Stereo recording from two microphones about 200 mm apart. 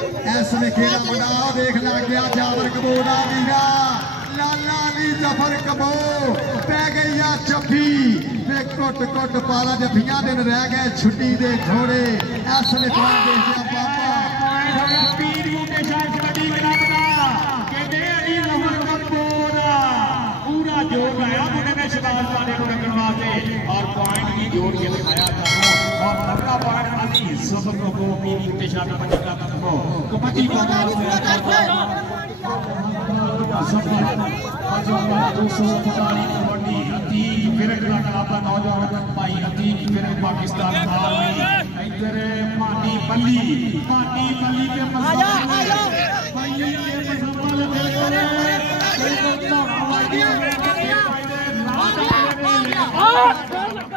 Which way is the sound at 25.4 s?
Centre (ahead or behind).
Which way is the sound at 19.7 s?
35° left (ahead or behind).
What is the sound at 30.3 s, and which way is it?
Speech, 15° right (ahead or behind).